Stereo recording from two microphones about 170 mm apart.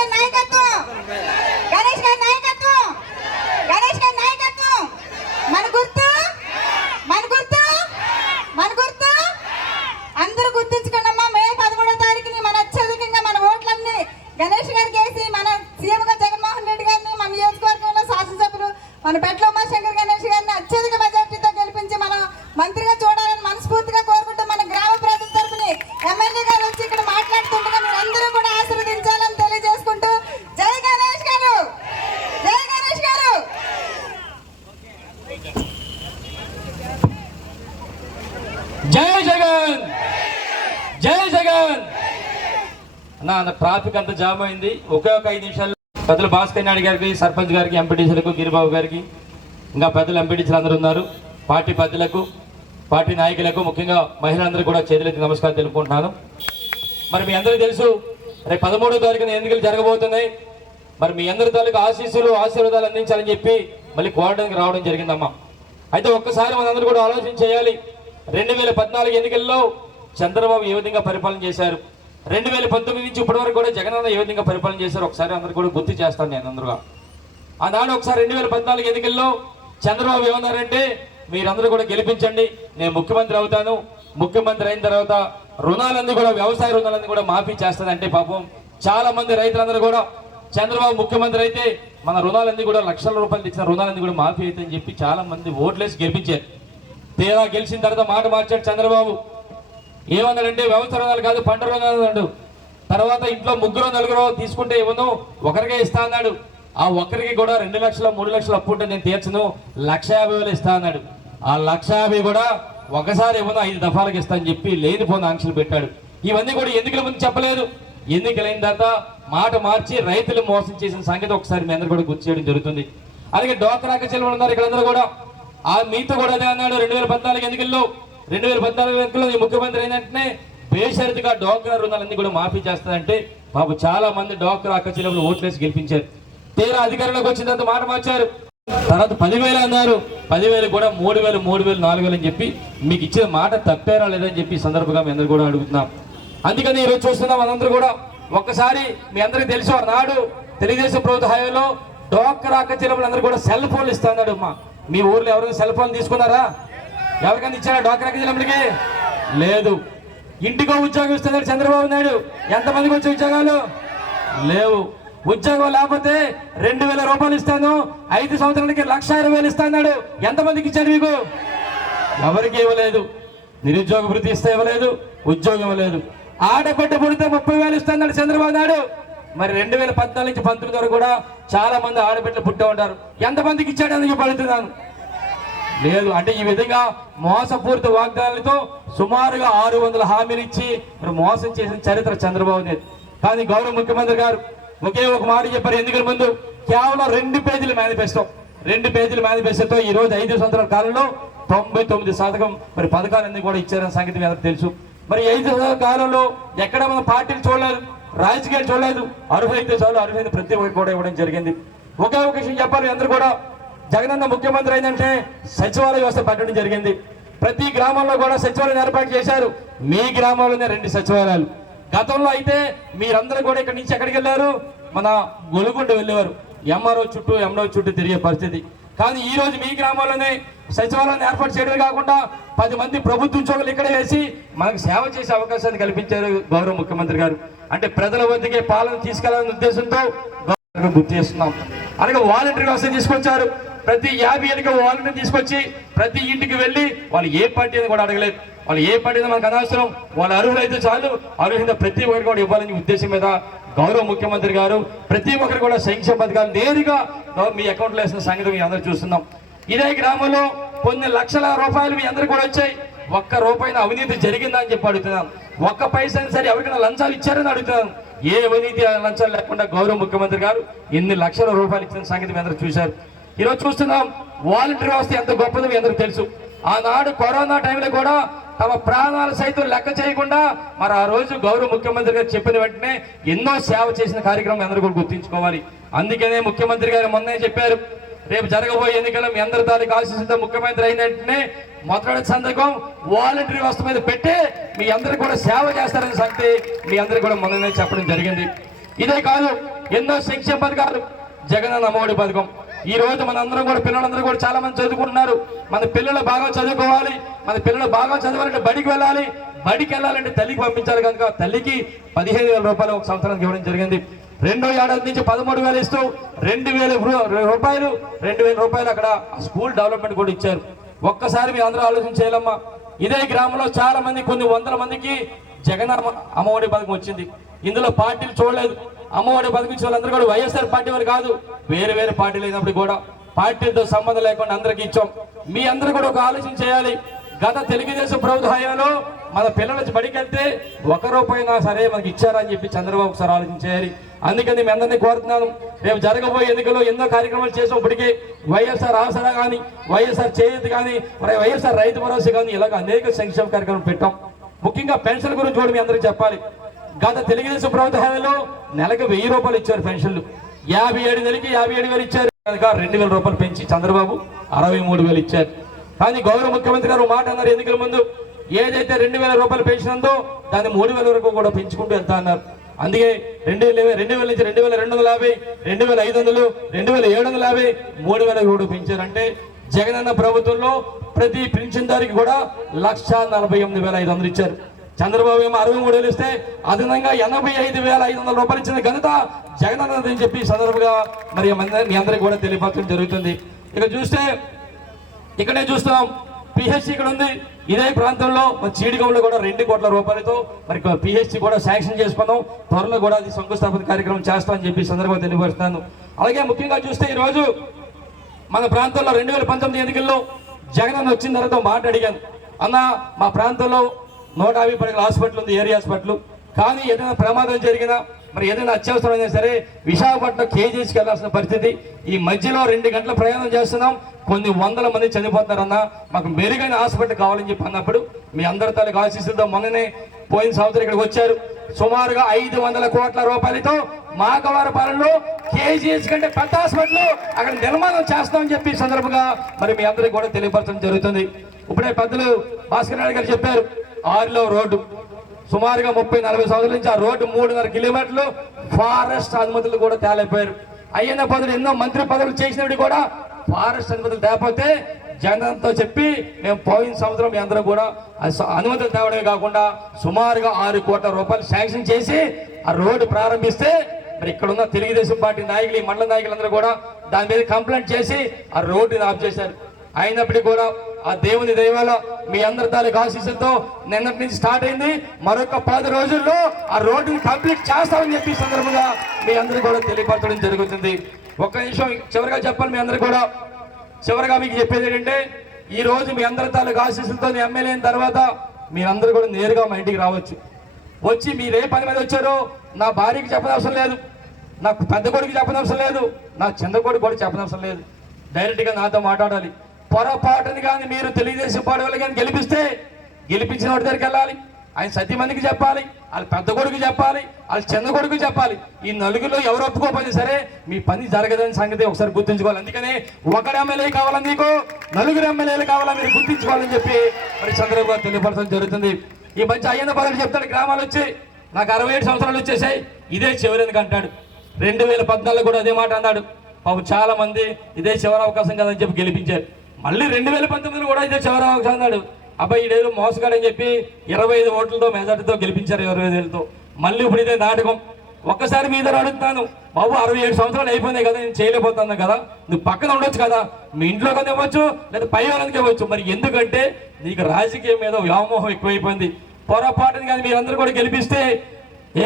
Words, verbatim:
నాయకత్వం గణేష్ గారి నాయకత్వం గణేష్ గారి నాయకత్వం మన గుర్తు మన గుర్తు మన గుర్తు అందరూ గుర్తించుకున్నమ్మా. మే పదమూడో తారీఖుని మన అత్యధికంగా మన ఓట్లన్నీ గణేష్ గారికి వేసి మన సీఎంగా జగన్మోహన్ రెడ్డి గారిని మన నియోజకవర్గంలో శాసనసభ్యులు మన పెట్ల ఉమాశంకర్ గణేష్ గారిని అత్యధిక మెజార్టీతో గెలిపించి మనం మంత్రిగా చూడాలని మనస్ఫూర్తిగా కోరుకుంటూ మన గ్రామ ప్రజల తరపుని ఎమ్మెల్యే గారు వచ్చి ఇక్కడ మాట్లాడుతుండగా మీరు అందరూ కూడా ఆశీర్వదించాలని తెలియజేసుకుంటూ జై గణేష్ గారు జై గణేష్ గారు. జై జగన్ జై జగన్. అన్న ట్రాఫిక్ అంతా జామ్ అయింది. ఒకే ఒక ఐదు నిమిషాలు పెద్దలు భాస్కర్ నాయుడు గారికి, సర్పంచ్ గారికి, ఎంపీటీసీలకు, గిరిబాబు గారికి, ఇంకా పెద్దలు ఎంపీటీసీలు అందరూ ఉన్నారు, పార్టీ పెద్దలకు, పార్టీ నాయకులకు, ముఖ్యంగా మహిళలందరూ కూడా చేతులెత్తి నమస్కారం తెలుపుకుంటున్నాను. మరి మీ అందరికీ తెలుసు రేపు పదమూడో తారీఖున ఎన్నికలు జరగబోతున్నాయి. మరి మీ అందరి తాలూకు ఆశీస్సులు ఆశీర్వాదాలు అందించాలని చెప్పి మళ్ళీ కోరడానికి రావడం జరిగిందమ్మా. అయితే ఒక్కసారి మనందరూ కూడా ఆలోచన చేయాలి. రెండు వేల పద్నాలుగు ఎన్నికల్లో చంద్రబాబు ఏ విధంగా పరిపాలన చేశారు, రెండు వేల పంతొమ్మిది నుంచి ఇప్పటి వరకు కూడా జగనన్న ఏ విధంగా పరిపాలన చేశారు ఒకసారి అందరూ కూడా గుర్తు చేస్తాను నేను అందరుగా. ఆనాడు ఒకసారి రెండు వేల పద్నాలుగు ఎన్నికల్లో చంద్రబాబు ఏమన్నారంటే మీరందరూ కూడా గెలిపించండి, నేను ముఖ్యమంత్రి అవుతాను, ముఖ్యమంత్రి అయిన తర్వాత రుణాలన్నీ కూడా వ్యవసాయ రుణాలన్నీ కూడా మాఫీ చేస్తానంటే పాపం చాలా మంది రైతులందరూ కూడా చంద్రబాబు ముఖ్యమంత్రి అయితే మన రుణాలన్నీ కూడా లక్షల రూపాయలు తెచ్చిన రుణాలన్నీ కూడా మాఫీ అయితే అని చెప్పి చాలా మంది ఓట్లేసి గెలిపించారు. తీరా గెలిచిన తర్వాత మాట మార్చాడు చంద్రబాబు. ఏమన్నాడంటే వ్యవసాయ రుణాలు కాదు పంట రుణాలు అన్నాడు. తర్వాత ఇంట్లో ముగ్గురు నలుగురు తీసుకుంటే ఇవ్వను, ఒకరికే ఇస్తా అన్నాడు. ఆ ఒక్కరికి కూడా రెండు లక్షల మూడు లక్షలు అప్పు ఉంటే నేను తీర్చను, లక్ష యాభై వేలు ఇస్తా అన్నాడు. ఆ లక్ష యాభై కూడా ఒకసారి ఇవ్వను, ఐదు దఫాలకు ఇస్తా అని చెప్పి లేనిపోయిన ఆంక్షలు పెట్టాడు. ఇవన్నీ కూడా ఎన్నికల ముందు చెప్పలేదు. ఎన్నికలైన తర్వాత మాట మార్చి రైతులు మోసం చేసిన సంగతి ఒకసారి మీ అందరూ కూడా గుర్తు చేయడం జరుగుతుంది. అలాగే డోక్రాక చెల్లు ఉన్నారు ఇక్కడ అందరూ కూడా. ఆ మీతో కూడా అదే అన్నాడు రెండు వేల పద్నాలుగు ఎన్నికల్లో రెండు వేల పద్నాలుగు ఎన్నికల్లో ముఖ్యమంత్రి అయినట్టునే బేషరతుగా డోక్రా రుణాలన్నీ కూడా మాఫీ చేస్తానంటే బాబు చాలా మంది డోక్రా అక్క చెల్లెలు ఓట్లేసి గెలిపించారు. తీరా అధికారంలోకి వచ్చిన తర్వాత మాట మార్చారు. తర్వాత పదివేలు అన్నారు, పదివేలు కూడా మూడు వేలు మూడు వేలు నాలుగు వేలు అని చెప్పి మీకు ఇచ్చిన మాట తప్పారా లేదని చెప్పి సందర్భంగా మీ అందరూ కూడా అడుగుతున్నాం. అందుకని ఈరోజు చూస్తున్నాం మనందరూ కూడా. ఒక్కసారి మీ అందరికీ తెలుసు నాడు తెలుగుదేశం ప్రభుత్వ హయాంలో డోక్రా అక్క చెల్లెలు అందరూ కూడా సెల్ ఫోన్లు ఇస్తా అన్నాడు. అమ్మా మీ ఊర్లో ఎవరైనా సెల్ ఫోన్ తీసుకున్నారా? ఎవరికైనా ఇచ్చారా డోక్రా అక్క చెల్లెలకి? లేదు. ఇంటికో ఉద్యోగం ఇస్తున్నాడు చంద్రబాబు నాయుడు. ఎంతమందికి వచ్చే ఉద్యోగాలు లేవు. ఉద్యోగం లేకపోతే రెండు వేల రూపాయలు ఇస్తాను, ఐదు సంవత్సరాలకి లక్ష ఇరవై వేలు ఇస్తాడు. ఎంతమందికి ఇచ్చాడు? మీకు ఎవరికి ఇవ్వలేదు. నిరుద్యోగ వృత్తి ఇస్తే ఇవ్వలేదు, ఉద్యోగం ఇవ్వలేదు. ఆడబిడ్డ పుడితే ముప్పై వేలు ఇస్తాడు చంద్రబాబు నాయుడు. మరి రెండు వేల పద్నాలుగు నుంచి పంతొమ్మిది వరకు కూడా చాలా మంది ఆడబిడ్డలు పుట్టే ఉంటారు. ఎంతమందికి ఇచ్చాడు అని చెప్పి అడుగుతున్నాను. లేదు. అంటే ఈ విధంగా మోసపూరిత వాగ్దానాలతో సుమారుగా ఆరు వందల హామీలు ఇచ్చి మరి మోసం చేసిన చరిత్ర చంద్రబాబు నాయుడు. కానీ గౌరవ ముఖ్యమంత్రి గారు ఒకే ఒక మాట చెప్పారు ఎన్నికల ముందు. కేవలం రెండు పేజీల మేనిఫెస్టో రెండు పేజీల మేనిఫెస్టోతో ఈ రోజు ఐదు సంవత్సరాల కాలంలో తొంభై తొమ్మిది శాతం మరి పథకాలన్నీ కూడా ఇచ్చారన్న సంగతి మీ అందరికీ తెలుసు. మరి ఐదు సంవత్సరాల కాలంలో ఎక్కడ మన పార్టీలు చూడలేదు, రాజకీయాలు చూడలేదు. అర్హులైతే చాలు, అర్హులైన ప్రతి ఒక్కరు కూడా ఇవ్వడం జరిగింది. ఒకే ఒక విషయం చెప్పాలి అందరూ కూడా. జగనన్న ముఖ్యమంత్రి అయిందంటే సచివాలయ వ్యవస్థ పెట్టడం జరిగింది. ప్రతి గ్రామంలో కూడా సచివాలయం ఏర్పాటు చేశారు. మీ గ్రామంలోనే రెండు సచివాలయాలు. గతంలో అయితే మీరందరూ కూడా ఇక్కడ నుంచి ఎక్కడికి వెళ్ళారు? మన గొలుగుంట వెళ్ళేవారు. ఎంఆర్ఓ చుట్టూ ఎంఆర్ఓ చుట్టూ తిరిగే పరిస్థితి. కానీ ఈ రోజు మీ గ్రామంలోనే సచివాలయాన్ని ఏర్పాటు చేయడమే కాకుండా పది మంది ప్రభుత్వ ఉద్యోగులు ఇక్కడే వేసి మనకు సేవ చేసే అవకాశాన్ని కల్పించారు గౌరవ ముఖ్యమంత్రి గారు. అంటే ప్రజల వద్దకే పాలన తీసుకెళ్లాలనే ఉద్దేశంతో గుర్తు చేస్తున్నాం. అలాగే వాలంటీర్ వ్యవస్థ తీసుకొచ్చారు. ప్రతి యాభై ఏళ్ళకి వాలంటీర్ తీసుకొచ్చి ప్రతి ఇంటికి వెళ్ళి వాళ్ళు ఏ పార్టీ అని కూడా అడగలేదు. వాళ్ళు ఏ పార్టీ మనకు అనవసరం, వాళ్ళ అర్హులైతే చాలు, అర్హులైన ప్రతి ఒక్కరు కూడా ఇవ్వాలనే ఉద్దేశం మీద గౌరవ ముఖ్యమంత్రి గారు ప్రతి ఒక్కరు కూడా సంక్షేమ పథకాలు నేరుగా మీ అకౌంట్లో వేసిన సంగతి మీ అందరూ చూస్తున్నాం. ఇదే గ్రామంలో కొన్ని లక్షల రూపాయలు మీ అందరూ కూడా వచ్చాయి. ఒక్క రూపాయిన అవినీతి జరిగిందా అని చెప్పి అడుగుతున్నాను. ఒక్క పైసా సరే ఎవరికైనా లంచాలు ఇచ్చారని అడుగుతున్నాను. ఏ అవినీతి లంచాలు లేకుండా గౌరవ ముఖ్యమంత్రి గారు ఎన్ని లక్షల రూపాయలు ఇచ్చిన సంగతి మీ అందరూ చూశారు. ఈరోజు చూస్తున్నాం వాలంటీర్ వ్యవస్థ ఎంత గొప్పదో మీ అందరికీ తెలుసు. ఆనాడు కరోనా టైంలో కూడా తమ ప్రాణాలు సైతం లెక్క చేయకుండా మరి ఆ రోజు గౌరవ ముఖ్యమంత్రి గారు చెప్పిన వెంటనే ఎన్నో సేవ చేసిన కార్యక్రమం అందరూ కూడా గుర్తించుకోవాలి. అందుకనే ముఖ్యమంత్రి గారు మొన్నే చెప్పారు, రేపు జరగబోయే ఎన్నికల్లో మీ అందరి తారీఖు ఆశీస్సులతో ముఖ్యమంత్రి అయిన వెంటనే మొదటి సంతకం వాలంటరీ వ్యవస్థ మీద పెట్టి మీ అందరికి కూడా సేవ చేస్తారని సంగతి మీ అందరికి కూడా మొన్ననే చెప్పడం జరిగింది. ఇదే కాదు, ఎన్నో సంక్షేమ పథకాలు, జగనన్న అమ్మఒడి పథకం. ఈ రోజు మనందరం కూడా పిల్లలందరూ కూడా చాలా మంది చదువుకుంటున్నారు. మన పిల్లలు బాగా చదువుకోవాలి, మన పిల్లలు బాగా చదవాలంటే బడికి వెళ్ళాలి, బడికి వెళ్ళాలంటే తల్లికి పంపించాలి కనుక తల్లికి పదిహేను వేల రూపాయలు ఒక సంవత్సరానికి ఇవ్వడం జరిగింది. రెండో ఏడాది నుంచి పదమూడు వేలు ఇస్తూ రెండు వేల రూపాయలు రెండు వేల రూపాయలు అక్కడ స్కూల్ డెవలప్మెంట్ కూడా ఇచ్చారు. ఒక్కసారి మీ అందరూ ఆలోచన చేయాలమ్మా. ఇదే గ్రామంలో చాలా మంది, కొన్ని వందల మందికి జగన్ అమ్మఒడి పథకం వచ్చింది. ఇందులో పార్టీలు చూడలేదు. అమ్మఒడి పథకం ఇచ్చిన వాళ్ళందరూ కూడా వైఎస్ఆర్ పార్టీ వారు కాదు, వేరే వేరే పార్టీలు అయినప్పుడు కూడా పార్టీలతో సంబంధం లేకుండా అందరికి ఇచ్చాం. మీ అందరూ కూడా ఒక ఆలోచన చేయాలి. గత తెలుగుదేశం ప్రభుత్వ హయాంలో మన పిల్లలు బడికి వెళ్తే ఒక రూపాయినా సరే మనకి ఇచ్చారని చెప్పి చంద్రబాబు ఒకసారి ఆలోచన చేయాలి. అందుకని మీ అందరినీ కోరుతున్నాను, రేపు జరగబోయే ఎన్నికల్లో ఎన్నో కార్యక్రమాలు చేసాం. ఇప్పటికే వైఎస్ఆర్ ఆసరా కానీ, వైఎస్ఆర్ చేయూత కానీ, మరి వైఎస్ఆర్ రైతు భరోసా కానీ ఇలాగ అనేక సంక్షేమ కార్యక్రమాలు పెట్టాం. ముఖ్యంగా పెన్షన్ గురించి కూడా మీ అందరికీ చెప్పాలి. గత తెలుగుదేశం ప్రభుత్వ హయాంలో నెలకు వెయ్యి రూపాయలు ఇచ్చారు పెన్షన్లు. యాభై ఏడు నెలకి యాభై ఏడు వేలు ఇచ్చారు కనుక రెండు వేల రూపాయలు పెంచి చంద్రబాబు అరవై మూడు వేలు ఇచ్చారు. కానీ గౌరవ ముఖ్యమంత్రి గారు మాట అన్నారు ఎన్నికల ముందు, ఏదైతే రెండు వేల రూపాయలు పెన్షన్ ఉందో దాన్ని మూడు వేల వరకు కూడా పెంచుకుంటూ వెళ్తా అన్నారు. అందుకే రెండు వేల రెండు వేల నుంచి రెండు వేల రెండు వందల యాభై రెండు వేల ఐదు వందలు రెండు వేల ఏడు వందల యాభై మూడు వేల కూడా పెంచారంటే జగనన్న ప్రభుత్వంలో ప్రతి పింఛన్దారికి కూడా లక్ష నలభై ఎనిమిది వేల ఐదు వందలు ఇచ్చారు. చంద్రబాబు ఏమో అరవై మూడు వేలు ఇస్తే అదనంగా ఎనభై ఐదు వేల ఐదు వందల రూపాయలు ఇచ్చిన ఘనత జగనన్నదని చెప్పి సందర్భంగా మరి మీ అందరికీ కూడా తెలియపరచడం జరుగుతుంది. ఇక చూస్తే ఇక్కడే చూస్తున్నాం, పిహెచ్సి ఇక్కడ ఉంది. ఇదే ప్రాంతంలో మరి చీడిగంలో కూడా రెండు కోట్ల రూపాయలతో మరి పిహెచ్సి కూడా శాంక్షన్ చేసుకున్నాం. త్వరలో కూడా అది శంకుస్థాపన కార్యక్రమం చేస్తామని చెప్పి సందర్భంగా తెలియపరుస్తున్నాను. అలాగే ముఖ్యంగా చూస్తే ఈరోజు మన ప్రాంతంలో రెండు వేల పంతొమ్మిది ఎన్నికల్లో జగనన్న వచ్చిన తర్వాత మాట అడిగాను, అన్న మా ప్రాంతంలో నూట యాభై పడకల హాస్పిటల్ ఉంది, ఏరియా హాస్పిటల్. కానీ ఏదైనా ప్రమాదం జరిగినా మరి ఏదైనా అత్యవసరమైనా సరే విశాఖపట్నం కేజీస్కి వెళ్ళాల్సిన పరిస్థితి. ఈ మధ్యలో రెండు గంటల ప్రయాణం చేస్తున్నాం, కొన్ని వందల మంది చనిపోతున్నారన్న, మాకు మెరుగైన హాస్పిటల్ కావాలని చెప్పి అన్నప్పుడు మీ అందరి తాలూకు ఆశీస్సులతో మొన్ననే పోయిన సంవత్సరం ఇక్కడికి వచ్చారు. సుమారుగా ఐదు వందల కోట్ల రూపాయలతో మాకవారపాలెంలో కేజీఎస్ కంటే పెద్ద హాస్పిటల్ అక్కడ నిర్మాణం చేస్తామని చెప్పి సందర్భంగా మరి మీ అందరికీ కూడా తెలియపరచడం జరుగుతుంది. ఇప్పుడే పెద్దలు భాస్కర్ నాయుడు గారు చెప్పారు, ఆరులో రోడ్డు సుమారుగా ముప్పై నలభై సంవత్సరాల నుంచి ఆ రోడ్డు మూడున్నర కిలోమీటర్లు ఫారెస్ట్ అనుమతులు కూడా తేలైపోయారు. అయ్యన్న పదవులు ఎన్నో మంత్రి పదవులు చేసినప్పుడు కూడా ఫారెస్ట్ అనుమతులు తేకపోతే జగన్తో చెప్పి మేము పోయిన సంవత్సరం మీ అందరూ కూడా అనుమతులు తేవడమే కాకుండా సుమారుగా ఆరు కోట్ల రూపాయలు శాంక్షన్ చేసి ఆ రోడ్డు ప్రారంభిస్తే మరి ఇక్కడ ఉన్న తెలుగుదేశం పార్టీ నాయకులు, మండల నాయకులందరూ కూడా దాని మీద కంప్లైంట్ చేసి ఆ రోడ్డుని ఆఫ్ చేశారు. అయినప్పటికీ కూడా ఆ దేవుని దైవాల మీ అందరి తాలూకు ఆశీస్సులతో నిన్నటి నుంచి స్టార్ట్ అయింది. మరొక పది రోజుల్లో ఆ రోడ్డుని కంప్లీట్ చేస్తామని చెప్పి సందర్భంగా మీ అందరూ కూడా తెలియపరచడం జరుగుతుంది. ఒక్క నిమిషం చివరిగా చెప్పాలి మీ అందరూ కూడా. చివరిగా మీకు చెప్పేది ఏంటంటే, ఈ రోజు మీ అందరి తాలూకు ఆశీస్సులతో ఎమ్మెల్యే అయిన తర్వాత మీరందరూ కూడా నేరుగా మా ఇంటికి రావచ్చు. వచ్చి మీరు ఏ పని మీద వచ్చారో నా భార్యకి చెప్పనవసరం లేదు, నాకు పెద్ద కొడుకు చెప్పనవసరం లేదు, నా చిన్న కొడుకు కూడా చెప్పనవసరం లేదు. డైరెక్ట్గా నాతో మాట్లాడాలి. పొరపాటుని కానీ మీరు తెలుగుదేశం పార్టీ వాళ్ళు కానీ గెలిపిస్తే గెలిపించిన వాడి దగ్గరికి వెళ్ళాలి, ఆయన సతి మందికి చెప్పాలి, వాళ్ళ పెద్ద కొడుకు చెప్పాలి, వాళ్ళ చిన్న కొడుకు చెప్పాలి. ఈ నలుగులో ఎవరు ఒప్పుకోకపోతే సరే మీ పని జరగదని సంగతి ఒకసారి గుర్తుంచుకోవాలి. అందుకనే ఒకటి ఎమ్మెల్యే కావాలా, మీకు నలుగురు ఎమ్మెల్యేలు కావాలా మీరు గుర్తించుకోవాలని చెప్పి మరి సందర్భంగా తెలియపరచడం జరుగుతుంది. ఈ మధ్య అయ్యన్న పదవులు చెప్తాడు, గ్రామాలు వచ్చి నాకు అరవై ఏడు సంవత్సరాలు వచ్చేసాయి, ఇదే చివరికి అంటాడు. రెండు వేల పద్నాలుగు కూడా అదే మాట అన్నాడు. పాపం చాలా మంది ఇదే చివరి అవకాశం కదని చెప్పి గెలిపించారు. మళ్ళీ రెండు వేల పంతొమ్మిదిలో కూడా ఇదే చివరి అవకాశం అన్నాడు. అబ్బాయి ఈడేదో మోసగాడని చెప్పి ఇరవై ఐదు ఓట్లతో మెజార్టీతో గెలిపించారు, ఇరవై ఐదు వేలతో. మళ్ళీ ఇప్పుడు ఇదే నాటకం. ఒక్కసారి మీ దగ్గర అడుగుతున్నాను, బాబు అరవై ఏడు సంవత్సరాలు అయిపోయినాయి కదా, నేను చేయలేకపోతున్నాను కదా, నువ్వు పక్కన ఉండొచ్చు కదా, మీ ఇంట్లో కానీ ఇవ్వచ్చు లేదా పై వాళ్ళకి ఇవ్వచ్చు. మరి ఎందుకంటే నీకు రాజకీయం మీద వ్యామోహం ఎక్కువైపోయింది. పొరపాటుని కానీ మీరందరూ కూడా గెలిపిస్తే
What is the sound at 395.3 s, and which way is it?
A man's voice, 10° right (ahead or behind).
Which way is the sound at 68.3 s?
25° right (ahead or behind).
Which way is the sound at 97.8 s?
35° right (ahead or behind).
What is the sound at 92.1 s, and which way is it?
A man's voice, 25° right (ahead or behind).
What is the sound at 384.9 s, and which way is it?
A man's voice, 15° right (ahead or behind).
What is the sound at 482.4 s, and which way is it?
A man's voice, 20° right (ahead or behind).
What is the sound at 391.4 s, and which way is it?
A man's voice, 15° right (ahead or behind).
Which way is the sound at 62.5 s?
25° right (ahead or behind).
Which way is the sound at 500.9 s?
20° right (ahead or behind).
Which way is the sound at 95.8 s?
30° right (ahead or behind).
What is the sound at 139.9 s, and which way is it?
A man's voice, 20° right (ahead or behind).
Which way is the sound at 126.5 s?
35° right (ahead or behind).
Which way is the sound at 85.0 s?
25° right (ahead or behind).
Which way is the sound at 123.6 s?
30° right (ahead or behind).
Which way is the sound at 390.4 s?
15° right (ahead or behind).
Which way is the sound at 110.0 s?
25° right (ahead or behind).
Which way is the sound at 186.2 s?
10° right (ahead or behind).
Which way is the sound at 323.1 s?
10° right (ahead or behind).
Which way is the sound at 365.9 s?
15° right (ahead or behind).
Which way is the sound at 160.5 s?
20° right (ahead or behind).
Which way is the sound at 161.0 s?
20° right (ahead or behind).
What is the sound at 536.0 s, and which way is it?
A man's voice, 20° right (ahead or behind).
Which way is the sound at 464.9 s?
25° right (ahead or behind).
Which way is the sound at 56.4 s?
30° right (ahead or behind).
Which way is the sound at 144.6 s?
30° right (ahead or behind).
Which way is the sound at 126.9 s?
25° right (ahead or behind).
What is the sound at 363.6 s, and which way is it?
A man's voice, 15° right (ahead or behind).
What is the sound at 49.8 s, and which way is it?
A man's voice, 25° right (ahead or behind).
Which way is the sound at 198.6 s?
20° right (ahead or behind).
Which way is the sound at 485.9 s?
20° right (ahead or behind).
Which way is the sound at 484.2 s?
20° right (ahead or behind).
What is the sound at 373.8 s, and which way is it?
A man's voice, 20° right (ahead or behind).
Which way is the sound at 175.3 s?
15° right (ahead or behind).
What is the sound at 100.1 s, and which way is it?
A man's voice, 35° right (ahead or behind).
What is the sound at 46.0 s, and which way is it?
A man's voice, 20° right (ahead or behind).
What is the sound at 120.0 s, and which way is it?
Speech, 25° right (ahead or behind).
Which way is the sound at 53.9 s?
20° right (ahead or behind).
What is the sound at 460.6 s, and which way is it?
A man's voice, 20° right (ahead or behind).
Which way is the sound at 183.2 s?
10° right (ahead or behind).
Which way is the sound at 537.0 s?
10° right (ahead or behind).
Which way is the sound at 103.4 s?
25° right (ahead or behind).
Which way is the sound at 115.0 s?
30° right (ahead or behind).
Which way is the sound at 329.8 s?
10° right (ahead or behind).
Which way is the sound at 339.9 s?
15° right (ahead or behind).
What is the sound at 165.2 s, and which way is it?
A man's voice, 15° right (ahead or behind).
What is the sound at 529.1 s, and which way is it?
A man's voice, 15° right (ahead or behind).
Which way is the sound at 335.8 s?
10° right (ahead or behind).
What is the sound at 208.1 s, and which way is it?
A man's voice, 25° right (ahead or behind).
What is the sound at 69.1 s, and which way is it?
A man's voice, 25° right (ahead or behind).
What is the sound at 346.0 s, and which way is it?
A man's voice, 15° right (ahead or behind).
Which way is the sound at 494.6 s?
20° right (ahead or behind).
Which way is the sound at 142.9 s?
25° right (ahead or behind).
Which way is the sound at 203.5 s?
20° right (ahead or behind).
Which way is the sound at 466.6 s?
25° right (ahead or behind).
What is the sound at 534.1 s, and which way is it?
A man's voice, 10° right (ahead or behind).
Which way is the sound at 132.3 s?
25° right (ahead or behind).